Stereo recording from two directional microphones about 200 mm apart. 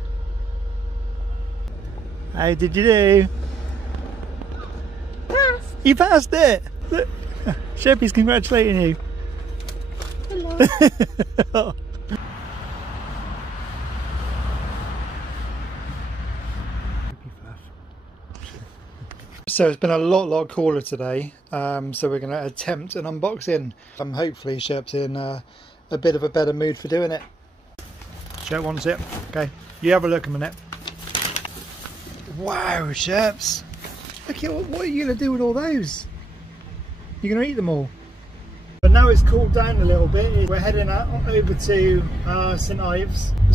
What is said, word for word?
How did you do? Passed. You passed it. Look, Sheppy's congratulating you. Hello. So it's been a lot lot cooler today, um, so we're going to attempt an unboxing. Um, hopefully Shep's in uh, a bit of a better mood for doing it. Shep wants it. Okay, you have a look a minute. Wow, Sheps! Look at what, what are you going to do with all those? You're going to eat them all. But now it's cooled down a little bit. We're heading out over to uh, St Ives.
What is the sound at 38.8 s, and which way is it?
Speech, 20° right (ahead or behind).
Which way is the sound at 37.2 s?
5° left (ahead or behind).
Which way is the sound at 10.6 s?
15° right (ahead or behind).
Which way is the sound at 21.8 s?
10° left (ahead or behind).